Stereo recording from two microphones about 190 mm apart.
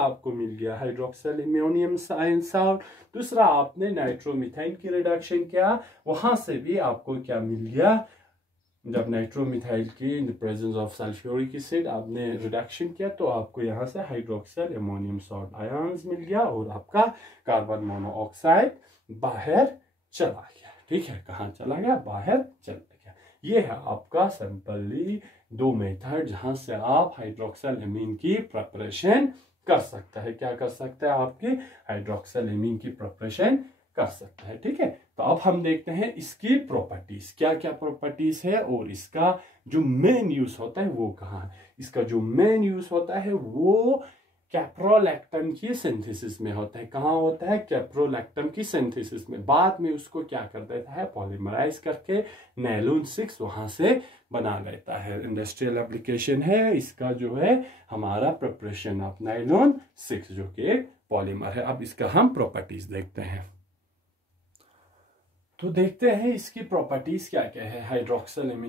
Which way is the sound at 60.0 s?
30° right (ahead or behind).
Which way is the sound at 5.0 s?
15° right (ahead or behind).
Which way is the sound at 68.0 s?
35° right (ahead or behind).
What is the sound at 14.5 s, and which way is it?
Speech, 10° right (ahead or behind).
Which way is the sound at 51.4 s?
25° right (ahead or behind).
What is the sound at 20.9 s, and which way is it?
Speech, 30° right (ahead or behind).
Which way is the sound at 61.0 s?
60° right (ahead or behind).